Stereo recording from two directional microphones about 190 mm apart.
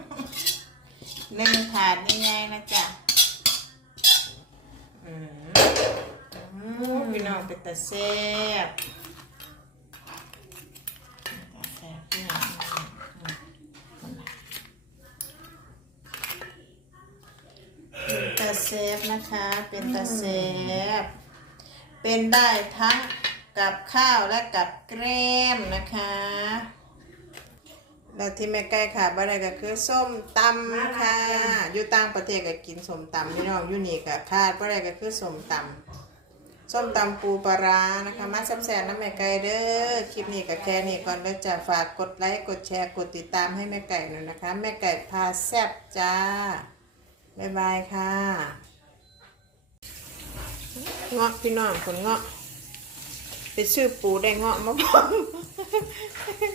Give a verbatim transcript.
หนึ่งถาดง่ายๆนะจ๊ะอืมพี่น้องเป็นตาแซ่บแซ่บพี่น้องเป็นตาแซ่บนะคะเป็นตาแซ่บเป็นได้ทั้งกับข้าวและกับแกล้มนะคะแล้วที่แม่ไก่ขาดอะไรก็คือส้มตำค่ะอยู่ต่างประเทศก็กินส้มตำพี่น้องอยู่นี่ก็ขาดอะไรก็คือส้มตำส้มตำปูปลาร้านะคะมาแซ่บๆนะแม่ไก่เด้อคลิปนี้ก็แค่นี้ก่อนเด้อจะฝากกดไลค์กดแชร์กดติดตามให้แม่ไก่หน่อยนะคะแม่ไก่พาแซ่บจ้าบ๊ายบายค่ะเงาะพี่น้องผลเงาะไปซื้อปูได้เงาะมาพร้อม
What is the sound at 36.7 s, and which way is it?
A woman's voice, 25° right (ahead or behind).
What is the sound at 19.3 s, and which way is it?
A woman's voice, 25° right (ahead or behind).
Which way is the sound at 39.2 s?
25° right (ahead or behind).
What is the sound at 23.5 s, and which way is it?
A woman's voice, 25° right (ahead or behind).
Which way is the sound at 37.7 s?
30° right (ahead or behind).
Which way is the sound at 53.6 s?
30° right (ahead or behind).